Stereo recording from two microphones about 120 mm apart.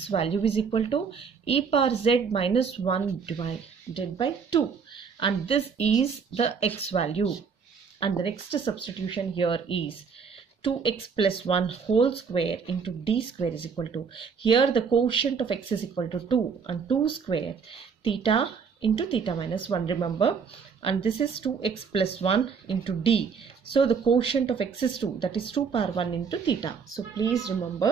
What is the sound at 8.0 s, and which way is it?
A woman's voice, 45° left (ahead or behind).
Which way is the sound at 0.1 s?
50° left (ahead or behind).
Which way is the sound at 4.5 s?
40° left (ahead or behind).